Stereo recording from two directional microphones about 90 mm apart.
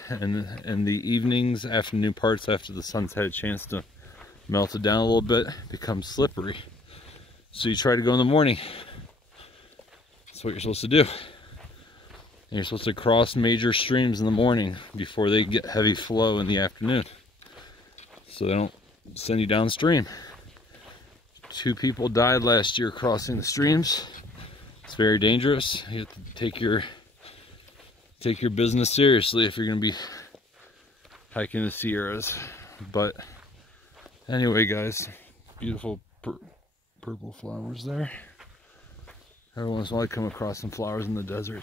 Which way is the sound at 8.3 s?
90° left.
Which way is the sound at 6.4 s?
80° left.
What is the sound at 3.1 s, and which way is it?
Speech, 25° left (ahead or behind).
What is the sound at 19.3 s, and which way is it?
Speech, 85° left.